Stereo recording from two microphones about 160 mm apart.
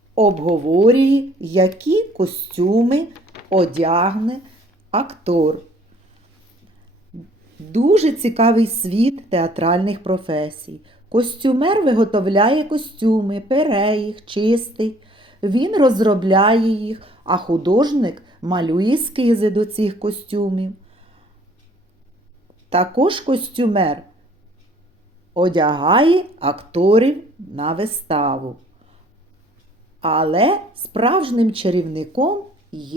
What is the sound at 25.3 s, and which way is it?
Speech, 30° right (ahead or behind).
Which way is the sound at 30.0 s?
35° right (ahead or behind).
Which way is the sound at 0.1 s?
40° right (ahead or behind).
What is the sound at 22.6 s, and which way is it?
Speech, 35° right (ahead or behind).